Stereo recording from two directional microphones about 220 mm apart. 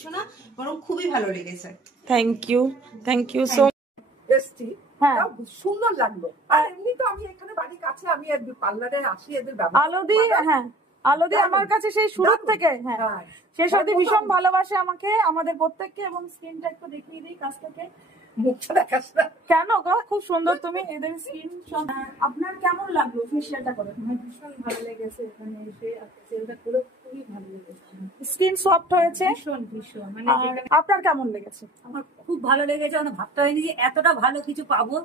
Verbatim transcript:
শোনা বরং খুবই ভালো লেগেছে। Thank you, thank you so tasty, হ্যাঁ সুন্দর লাগলো। আর এমনি তো আমি এখানে বাড়ি কাছে আমি পার্লারে আসি এদের ব্যবহার আলোদি, হ্যাঁ আলোদি আমার কাছে সেই শুরু থেকে হ্যাঁ সে সত্যি ভীষণ ভালোবাসে আমাকে, আমাদের প্রত্যেককে। এবং স্কিনটা একটু দেখিয়ে দিই কাছ থেকে, মুখটা দেখাস না কেন গো, খুব সুন্দর তুমি এদের স্কিন। আপনার কেমন লাগলো ফেশিয়ালটা করে? আমার ভীষণ ভালো লেগেছে, এখানে এসে ফেশিয়ালটা করে খুবই ভালো লেগেছে, স্কিন সফট হয়েছে ভীষণ ভীষণ। মানে আপনার কেমন লেগেছে? আমার খুব ভালো লেগেছে, মানে ভাবতে হয়নি যে এতটা ভালো কিছু পাবো।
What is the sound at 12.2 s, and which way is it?
A woman's voice, 20° right (ahead or behind).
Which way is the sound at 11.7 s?
10° right (ahead or behind).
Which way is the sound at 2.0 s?
5° right (ahead or behind).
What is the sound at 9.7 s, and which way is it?
A woman's voice, 15° right (ahead or behind).